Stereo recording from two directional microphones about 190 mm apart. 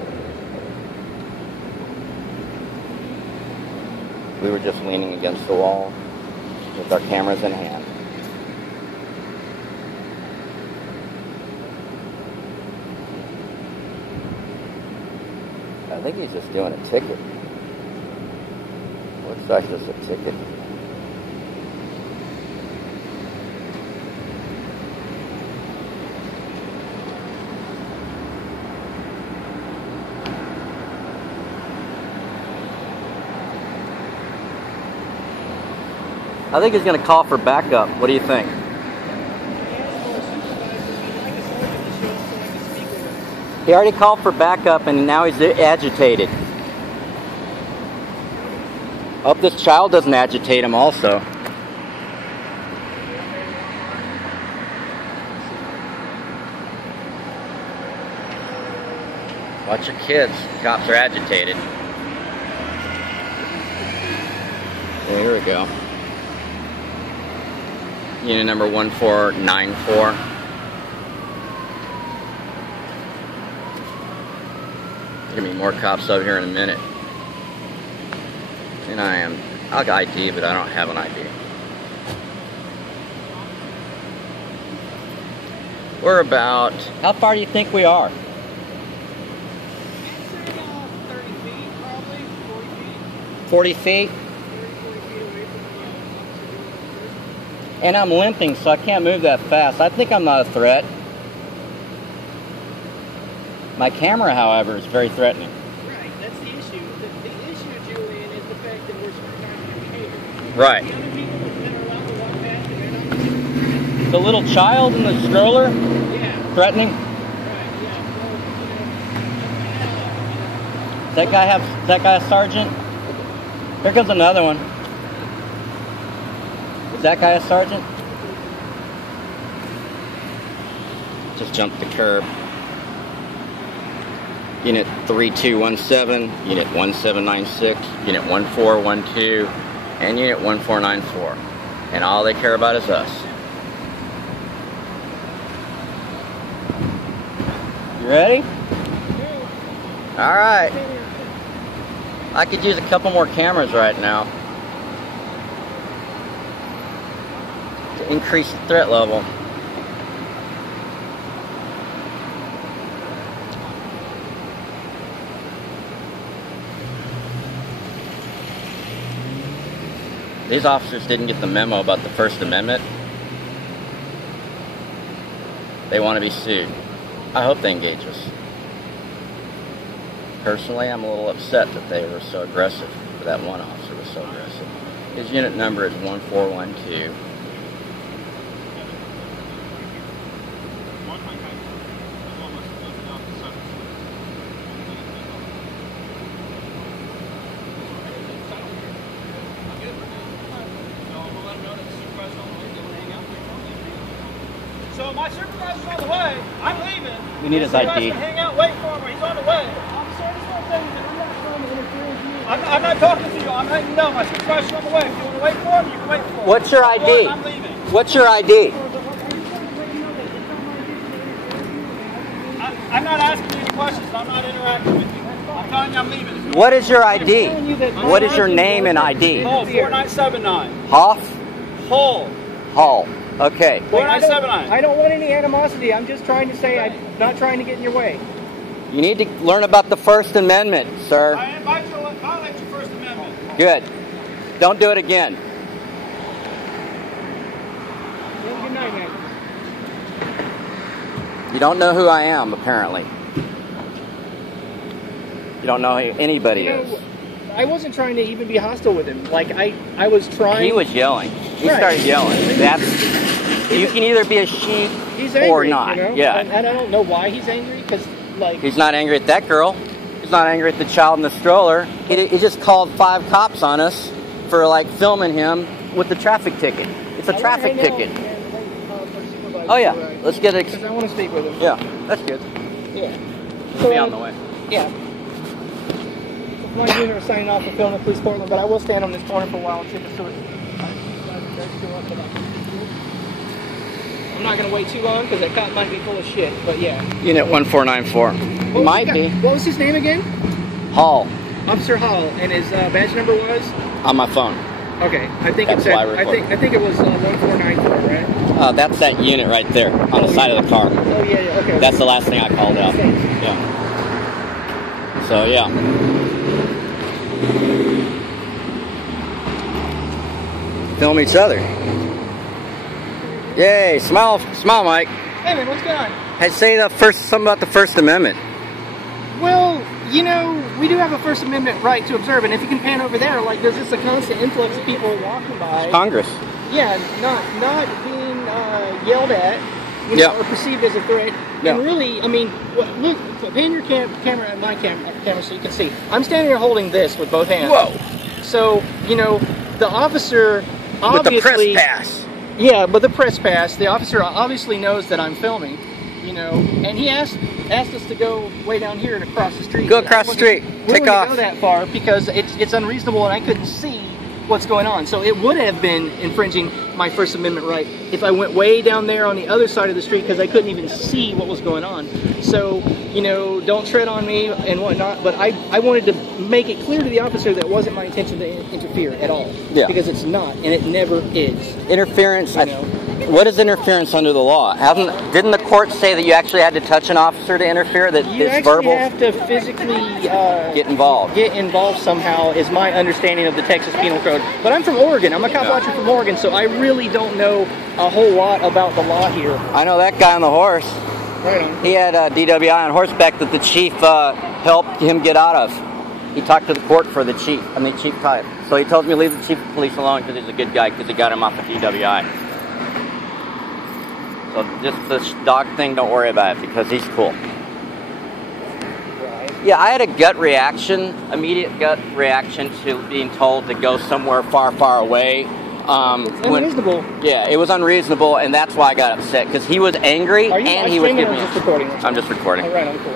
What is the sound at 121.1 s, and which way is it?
Speech, 35° left (ahead or behind).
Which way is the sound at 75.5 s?
20° left (ahead or behind).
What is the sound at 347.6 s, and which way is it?
Speech, 10° left (ahead or behind).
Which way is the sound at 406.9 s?
10° right (ahead or behind).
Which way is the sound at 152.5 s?
90° left.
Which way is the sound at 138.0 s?
25° left (ahead or behind).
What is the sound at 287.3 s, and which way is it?
Speech, 40° left (ahead or behind).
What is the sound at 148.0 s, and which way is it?
Speech, 30° left (ahead or behind).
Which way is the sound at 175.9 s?
25° left (ahead or behind).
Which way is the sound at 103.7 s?
35° left (ahead or behind).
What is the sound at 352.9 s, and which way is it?
Speech, centre (ahead or behind).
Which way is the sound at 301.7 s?
55° left (ahead or behind).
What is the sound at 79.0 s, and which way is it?
Speech, 20° left (ahead or behind).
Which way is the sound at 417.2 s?
5° left (ahead or behind).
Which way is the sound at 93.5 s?
45° left (ahead or behind).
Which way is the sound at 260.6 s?
10° left (ahead or behind).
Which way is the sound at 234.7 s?
50° left (ahead or behind).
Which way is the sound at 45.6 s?
5° left (ahead or behind).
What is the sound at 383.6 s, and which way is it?
Speech, 30° left (ahead or behind).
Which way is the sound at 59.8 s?
20° left (ahead or behind).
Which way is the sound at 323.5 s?
15° left (ahead or behind).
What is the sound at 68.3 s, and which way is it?
Speech, 30° left (ahead or behind).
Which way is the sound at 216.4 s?
20° left (ahead or behind).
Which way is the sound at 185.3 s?
25° left (ahead or behind).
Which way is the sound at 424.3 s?
25° left (ahead or behind).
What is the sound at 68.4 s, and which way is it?
Speech, 25° left (ahead or behind).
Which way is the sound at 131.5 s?
40° left (ahead or behind).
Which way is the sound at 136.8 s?
35° left (ahead or behind).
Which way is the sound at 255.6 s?
15° left (ahead or behind).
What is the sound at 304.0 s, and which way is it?
Speech, 25° left (ahead or behind).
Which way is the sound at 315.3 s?
30° left (ahead or behind).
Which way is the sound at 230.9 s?
15° left (ahead or behind).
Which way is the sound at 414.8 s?
5° right (ahead or behind).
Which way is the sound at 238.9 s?
20° left (ahead or behind).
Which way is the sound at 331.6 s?
5° right (ahead or behind).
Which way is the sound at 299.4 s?
50° left (ahead or behind).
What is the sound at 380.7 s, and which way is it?
Speech, 25° right (ahead or behind).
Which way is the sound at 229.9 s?
5° right (ahead or behind).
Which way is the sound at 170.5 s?
25° left (ahead or behind).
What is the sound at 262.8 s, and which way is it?
Speech, 50° left (ahead or behind).